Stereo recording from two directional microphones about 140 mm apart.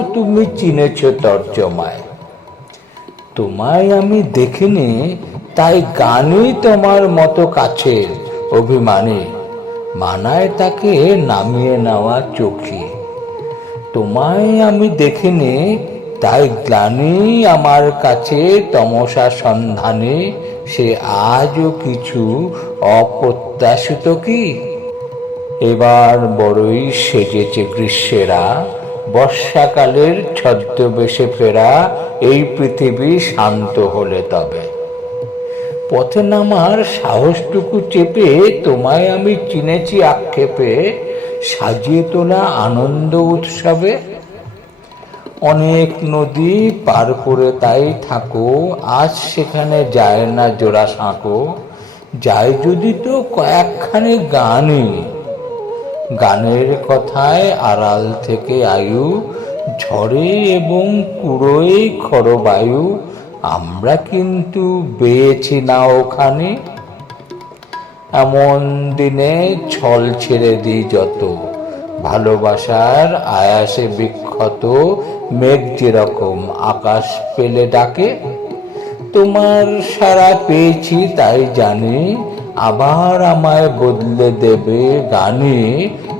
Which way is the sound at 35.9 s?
20° left (ahead or behind).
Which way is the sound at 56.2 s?
25° left (ahead or behind).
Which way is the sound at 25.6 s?
20° left (ahead or behind).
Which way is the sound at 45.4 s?
25° left (ahead or behind).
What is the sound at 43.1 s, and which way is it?
Speech, 15° left (ahead or behind).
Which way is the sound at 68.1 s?
20° left (ahead or behind).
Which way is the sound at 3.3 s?
15° left (ahead or behind).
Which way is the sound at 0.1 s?
20° left (ahead or behind).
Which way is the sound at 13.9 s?
20° left (ahead or behind).